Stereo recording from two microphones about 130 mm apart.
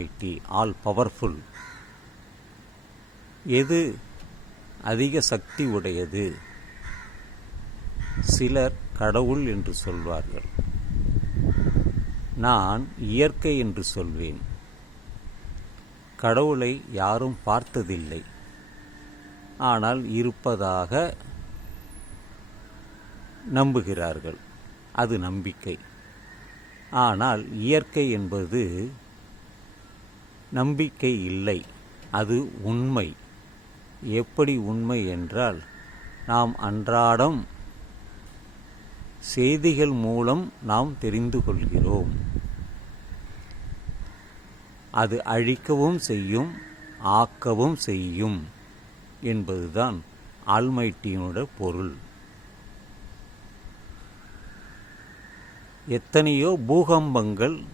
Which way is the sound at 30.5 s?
20° right (ahead or behind).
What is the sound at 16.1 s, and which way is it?
Speech, 20° right (ahead or behind).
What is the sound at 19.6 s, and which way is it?
Speech, 20° right (ahead or behind).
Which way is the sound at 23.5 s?
20° right (ahead or behind).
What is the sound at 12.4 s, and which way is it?
Speech, 20° right (ahead or behind).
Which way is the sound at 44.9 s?
20° right (ahead or behind).